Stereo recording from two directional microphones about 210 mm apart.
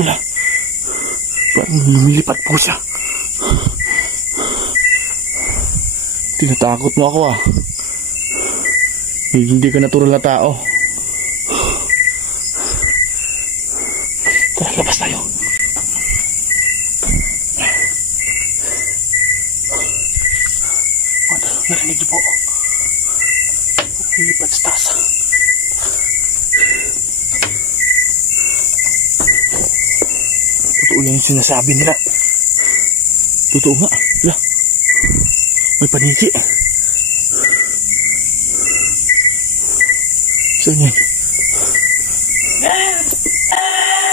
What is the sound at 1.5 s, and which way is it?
Cricket, 40° right (ahead or behind).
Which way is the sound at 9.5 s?
40° right (ahead or behind).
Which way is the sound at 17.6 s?
10° right (ahead or behind).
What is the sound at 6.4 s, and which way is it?
Cricket, 20° right (ahead or behind).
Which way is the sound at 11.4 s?
25° right (ahead or behind).